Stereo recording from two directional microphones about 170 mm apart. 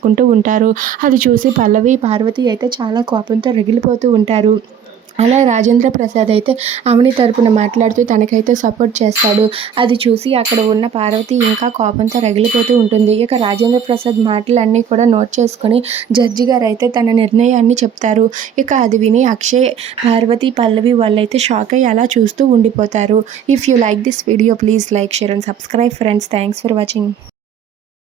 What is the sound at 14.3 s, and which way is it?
Speech, 35° right (ahead or behind).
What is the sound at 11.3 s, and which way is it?
A woman's voice, 45° right (ahead or behind).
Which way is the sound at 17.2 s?
40° right (ahead or behind).